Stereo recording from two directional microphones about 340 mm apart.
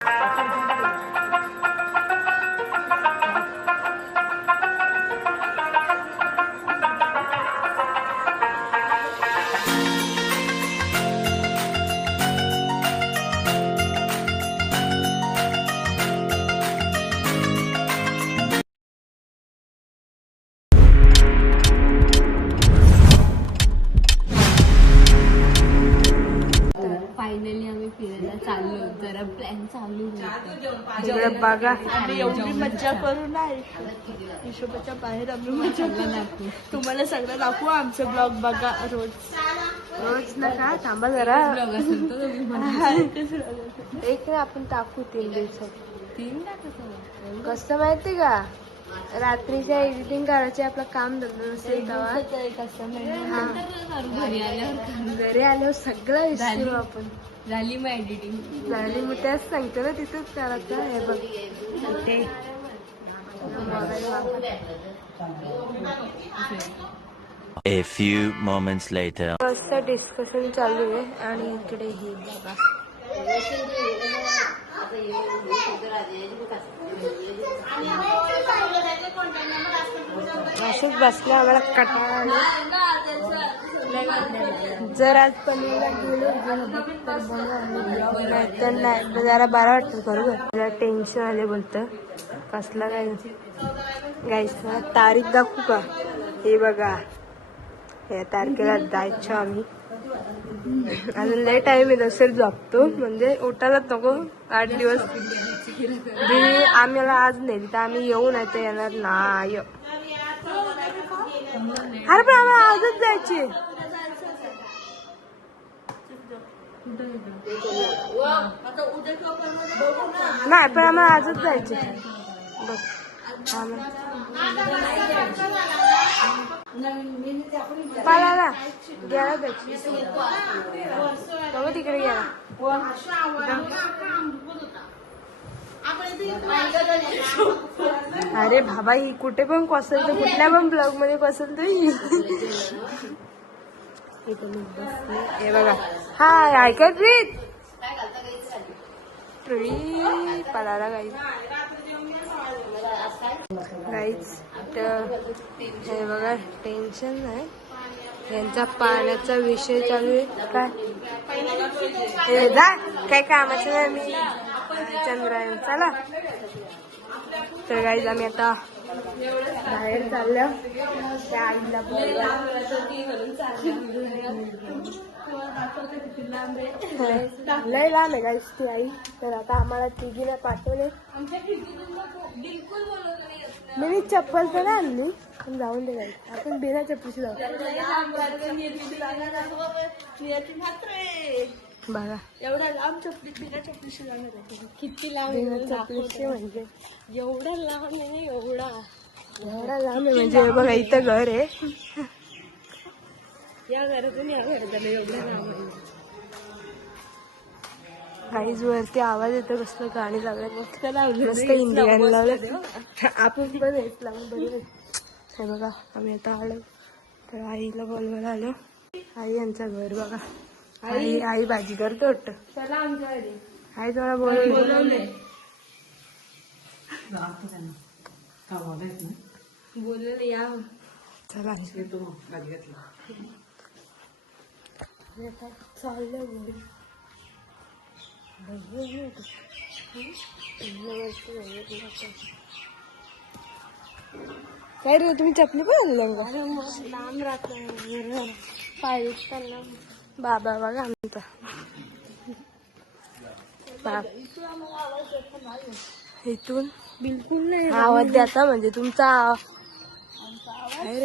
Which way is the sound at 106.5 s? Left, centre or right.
Centre.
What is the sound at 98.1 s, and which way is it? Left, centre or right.
A woman's voice, centre.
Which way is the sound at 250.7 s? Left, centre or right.
Centre.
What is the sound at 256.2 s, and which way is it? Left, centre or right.
A woman's voice, centre.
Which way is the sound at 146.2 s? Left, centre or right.
Centre.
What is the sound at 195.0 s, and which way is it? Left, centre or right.
Speech, centre.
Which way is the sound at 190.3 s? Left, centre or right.
Centre.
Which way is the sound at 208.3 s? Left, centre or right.
Centre.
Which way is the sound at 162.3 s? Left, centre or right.
Centre.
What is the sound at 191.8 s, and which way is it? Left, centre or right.
A woman's voice, centre.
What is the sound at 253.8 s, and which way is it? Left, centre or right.
Speech, centre.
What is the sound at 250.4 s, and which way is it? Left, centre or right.
Speech, centre.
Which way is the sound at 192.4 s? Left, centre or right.
Centre.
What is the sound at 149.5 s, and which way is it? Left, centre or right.
Speech, centre.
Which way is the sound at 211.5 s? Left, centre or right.
Centre.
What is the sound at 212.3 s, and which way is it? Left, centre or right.
A woman's voice, centre.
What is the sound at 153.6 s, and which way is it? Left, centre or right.
A woman's voice, centre.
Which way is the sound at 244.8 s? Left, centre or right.
Left.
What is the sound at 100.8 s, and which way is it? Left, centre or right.
A woman's voice, centre.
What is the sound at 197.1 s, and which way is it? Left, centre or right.
A woman's voice, centre.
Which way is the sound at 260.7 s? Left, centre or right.
Centre.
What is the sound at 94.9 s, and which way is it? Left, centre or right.
A woman's voice, centre.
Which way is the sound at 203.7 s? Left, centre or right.
Centre.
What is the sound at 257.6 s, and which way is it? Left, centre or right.
A woman's voice, centre.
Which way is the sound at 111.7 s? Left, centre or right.
Centre.